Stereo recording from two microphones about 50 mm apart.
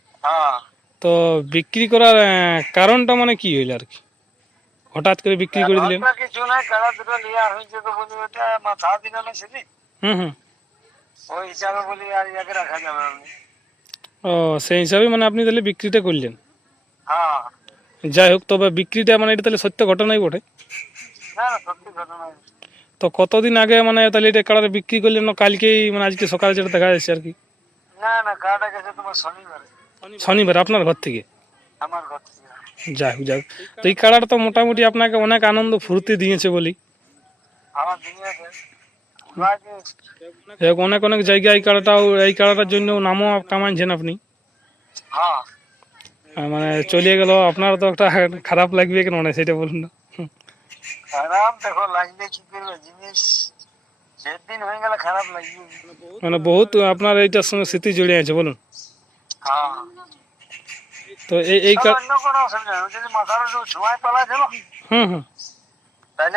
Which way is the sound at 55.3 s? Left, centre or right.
Left.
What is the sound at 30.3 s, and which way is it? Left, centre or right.
Speech, left.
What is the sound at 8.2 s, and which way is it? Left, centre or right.
Speech, centre.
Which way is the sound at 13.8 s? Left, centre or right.
Centre.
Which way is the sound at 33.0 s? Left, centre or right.
Left.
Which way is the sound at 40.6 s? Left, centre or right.
Left.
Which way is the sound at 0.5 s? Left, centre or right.
Centre.